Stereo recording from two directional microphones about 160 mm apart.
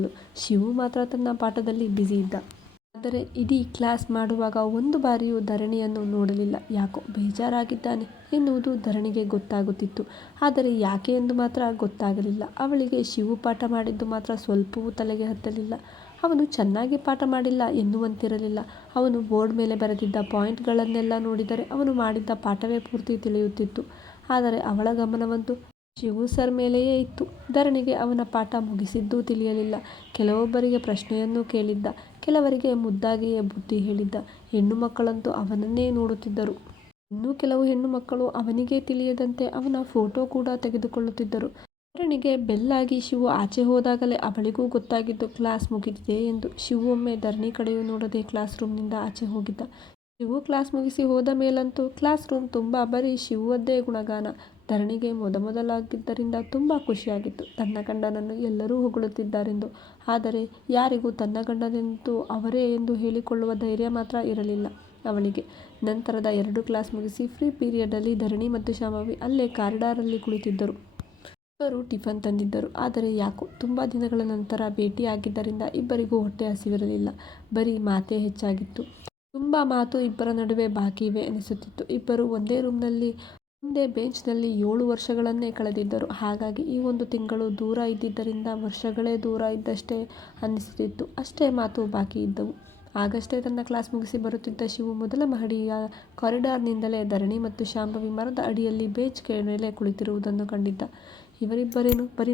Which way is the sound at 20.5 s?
25° left (ahead or behind).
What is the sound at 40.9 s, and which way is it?
Speech, 20° left (ahead or behind).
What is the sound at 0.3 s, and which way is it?
A woman's voice, 25° left (ahead or behind).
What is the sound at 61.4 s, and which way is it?
Speech, 25° left (ahead or behind).